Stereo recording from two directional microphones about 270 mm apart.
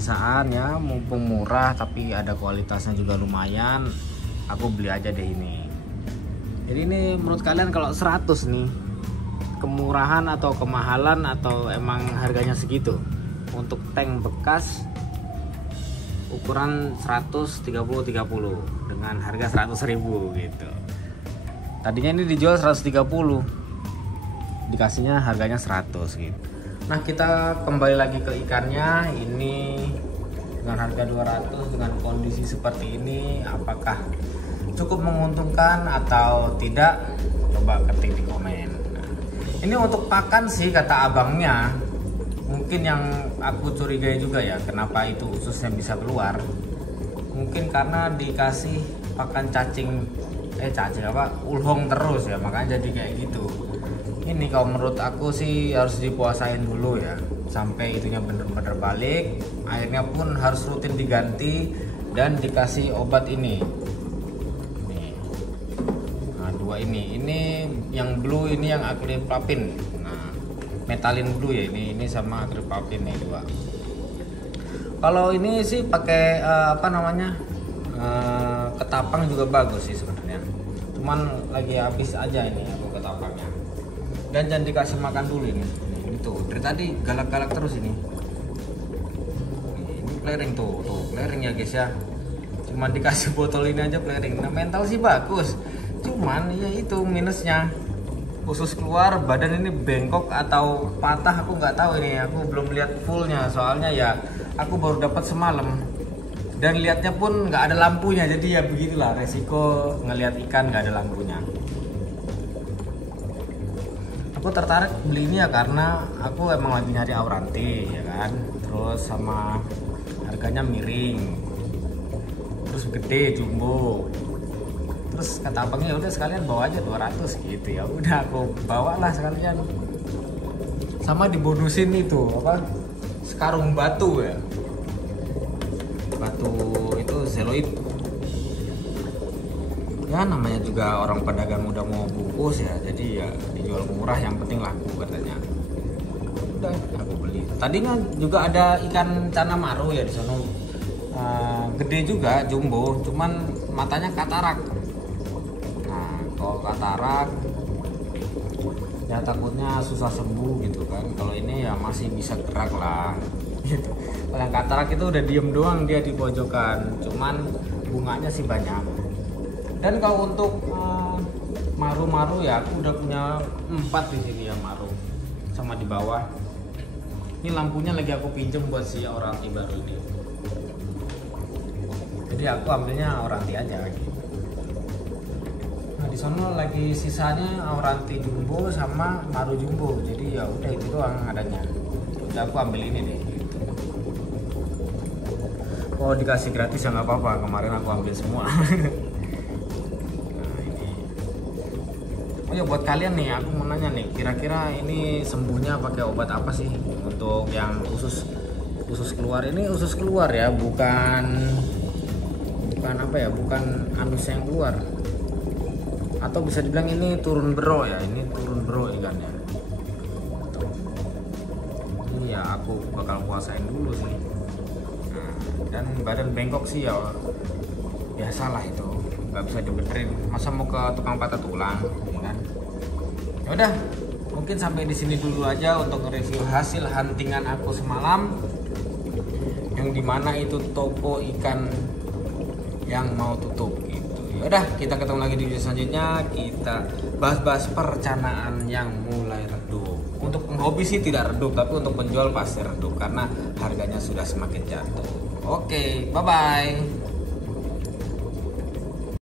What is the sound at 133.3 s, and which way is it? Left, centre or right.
A man's voice, centre.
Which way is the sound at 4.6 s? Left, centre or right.
Centre.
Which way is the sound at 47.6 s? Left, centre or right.
Centre.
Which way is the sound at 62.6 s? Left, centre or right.
Centre.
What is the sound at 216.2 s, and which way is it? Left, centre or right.
A man's voice, centre.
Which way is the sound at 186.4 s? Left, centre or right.
Centre.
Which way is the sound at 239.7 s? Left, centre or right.
Centre.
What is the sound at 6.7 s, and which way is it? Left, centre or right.
Speech, centre.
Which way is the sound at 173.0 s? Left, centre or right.
Centre.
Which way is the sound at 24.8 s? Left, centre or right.
Centre.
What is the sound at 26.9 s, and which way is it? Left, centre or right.
A man's voice, centre.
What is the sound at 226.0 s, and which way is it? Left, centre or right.
A man's voice, centre.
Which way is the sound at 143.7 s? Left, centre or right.
Centre.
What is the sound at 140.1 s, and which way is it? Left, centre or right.
A man's voice, centre.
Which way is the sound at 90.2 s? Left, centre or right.
Centre.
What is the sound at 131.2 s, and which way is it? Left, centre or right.
Speech, centre.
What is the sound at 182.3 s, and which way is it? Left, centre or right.
A woman's voice, centre.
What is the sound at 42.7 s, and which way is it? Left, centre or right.
A man's voice, centre.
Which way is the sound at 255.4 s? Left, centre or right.
Centre.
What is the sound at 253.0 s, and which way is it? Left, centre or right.
A man's voice, centre.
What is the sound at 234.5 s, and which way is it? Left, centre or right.
A man's voice, centre.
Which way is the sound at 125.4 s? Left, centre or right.
Centre.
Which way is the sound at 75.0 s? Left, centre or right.
Centre.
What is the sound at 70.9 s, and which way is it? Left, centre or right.
Speech, centre.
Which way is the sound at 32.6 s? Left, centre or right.
Centre.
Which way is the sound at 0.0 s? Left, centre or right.
Centre.